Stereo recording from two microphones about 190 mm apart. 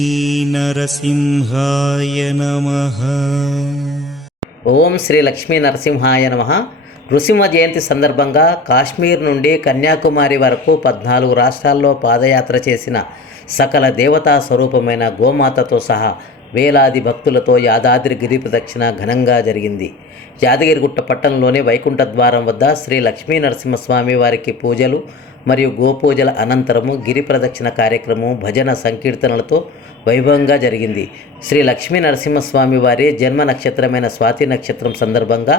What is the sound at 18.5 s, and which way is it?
Speech, 55° left (ahead or behind).